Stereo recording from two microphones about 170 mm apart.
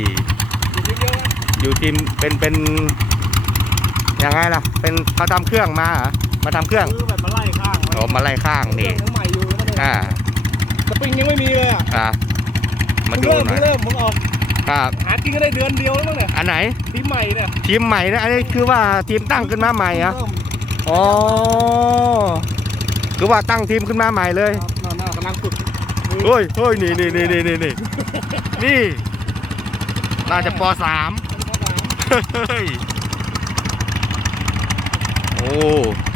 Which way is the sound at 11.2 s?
45° left (ahead or behind).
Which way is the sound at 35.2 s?
5° right (ahead or behind).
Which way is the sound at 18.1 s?
Centre (ahead or behind).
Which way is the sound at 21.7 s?
5° left (ahead or behind).